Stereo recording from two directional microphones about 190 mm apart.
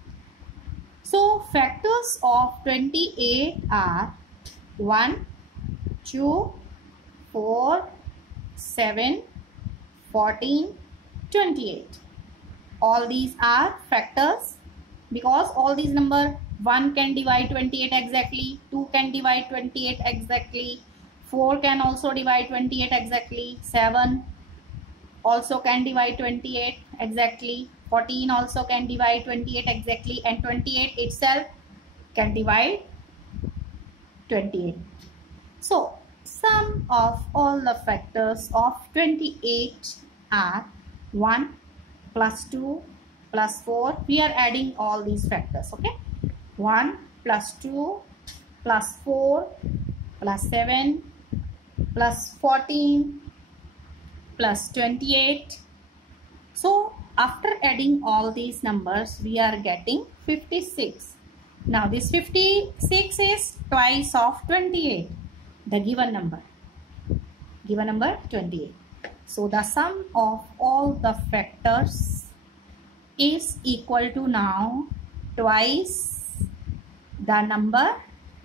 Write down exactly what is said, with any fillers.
So factors of twenty-eight are one, two, four, seven, fourteen, twenty-eight. All these are factors because all these numbers, one can divide twenty-eight exactly, two can divide twenty-eight exactly, four can also divide twenty-eight exactly, seven also can divide twenty-eight exactly, fourteen also can divide twenty-eight exactly, and twenty-eight itself can divide twenty-eight. So sum of all the factors of twenty-eight are one plus two plus four. We are adding all these factors, okay? one plus two plus four plus seven plus fourteen plus twenty-eight. So after adding all these numbers, we are getting fifty-six. Now this fifty-six is twice of twenty-eight, the given number. Given number twenty-eight. So the sum of all the factors is equal to now twice the number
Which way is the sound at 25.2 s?
30° right (ahead or behind).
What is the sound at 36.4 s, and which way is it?
A woman's voice, 30° right (ahead or behind).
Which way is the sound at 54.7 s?
25° right (ahead or behind).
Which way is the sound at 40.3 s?
25° right (ahead or behind).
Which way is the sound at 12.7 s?
25° right (ahead or behind).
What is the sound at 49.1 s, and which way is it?
A woman's voice, 20° right (ahead or behind).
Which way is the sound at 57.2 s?
25° right (ahead or behind).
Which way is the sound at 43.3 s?
25° right (ahead or behind).